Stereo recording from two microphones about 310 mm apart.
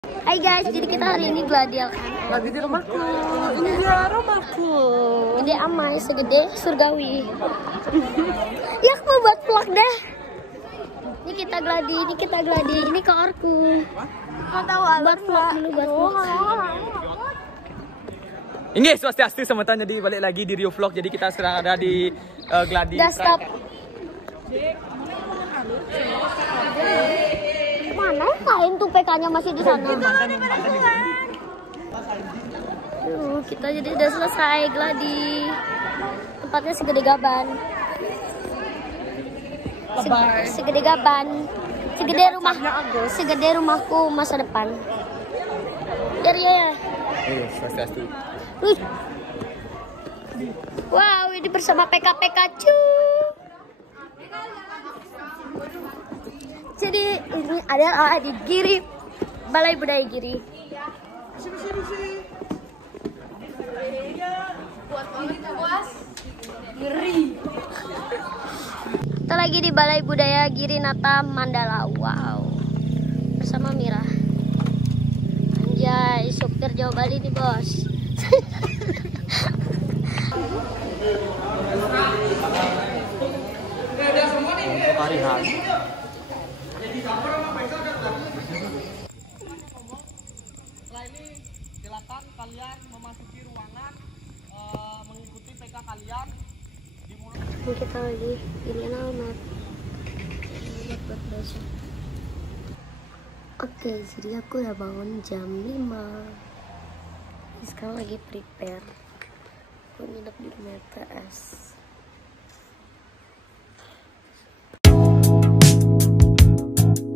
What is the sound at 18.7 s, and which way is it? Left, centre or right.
A man's voice, centre.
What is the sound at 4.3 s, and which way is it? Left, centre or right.
Speech, right.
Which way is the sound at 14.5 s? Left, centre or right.
Centre.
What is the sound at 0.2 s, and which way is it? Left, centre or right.
A man's voice, centre.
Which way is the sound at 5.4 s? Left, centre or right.
Centre.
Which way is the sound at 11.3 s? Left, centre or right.
Centre.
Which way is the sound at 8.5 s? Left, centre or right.
Centre.